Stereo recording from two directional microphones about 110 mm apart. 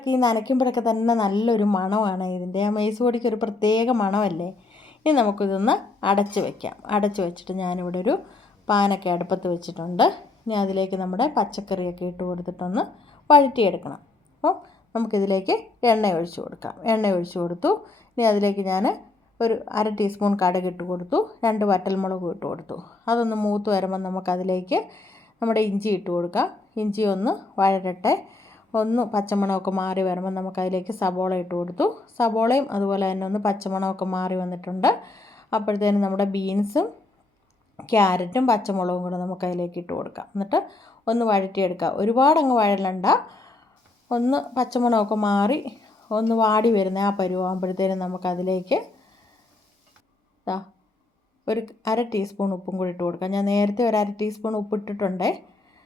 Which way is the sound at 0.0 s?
40° left (ahead or behind).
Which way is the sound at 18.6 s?
20° left (ahead or behind).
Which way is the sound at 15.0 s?
30° left (ahead or behind).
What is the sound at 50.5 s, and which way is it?
A woman's voice, 30° left (ahead or behind).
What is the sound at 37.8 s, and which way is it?
A woman's voice, 25° left (ahead or behind).